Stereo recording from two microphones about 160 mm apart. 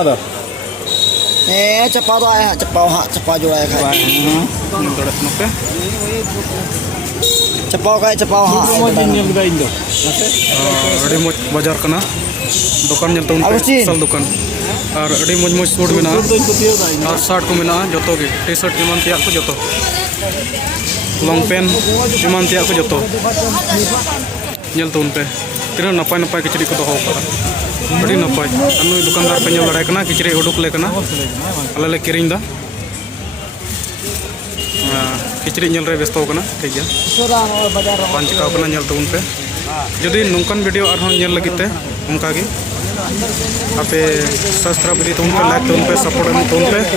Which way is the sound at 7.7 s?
55° right (ahead or behind).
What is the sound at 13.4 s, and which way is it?
Speech, 50° right (ahead or behind).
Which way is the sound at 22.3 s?
5° right (ahead or behind).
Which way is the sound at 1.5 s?
65° right (ahead or behind).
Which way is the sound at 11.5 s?
Centre (ahead or behind).